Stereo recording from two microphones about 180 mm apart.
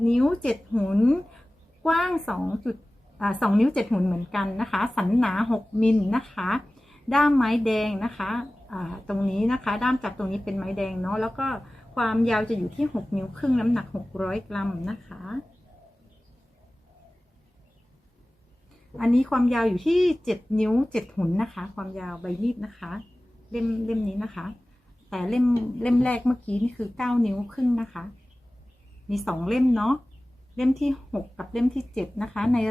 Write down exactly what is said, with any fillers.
นิ้วเจ็ดหุนกว้างสองจุดสองนิ้วเจ็ดหุนเหมือนกันนะคะสันหนาหกมิลนะคะด้ามไม้แดงนะคะตรงนี้นะคะด้ามจับตรงนี้เป็นไม้แดงเนาะแล้วก็ความยาวจะอยู่ที่หกนิ้วครึ่งน้ำหนักหกร้อยกรัมนะคะอันนี้ความยาวอยู่ที่เจ็ดนิ้วเจ็ดหุนนะคะความยาวใบมีดนะคะเล่มเล่มนี้นะคะแต่เล่มเล่มแรกเมื่อกี้นี่คือเก้านิ้วครึ่งนะคะมีสองเล่มเนาะเล่มที่หกกับเล่มที่เจ็ดนะคะใน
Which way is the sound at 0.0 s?
Centre (ahead or behind).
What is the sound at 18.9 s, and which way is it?
A woman's voice, centre (ahead or behind).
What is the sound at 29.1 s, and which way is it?
A woman's voice, centre (ahead or behind).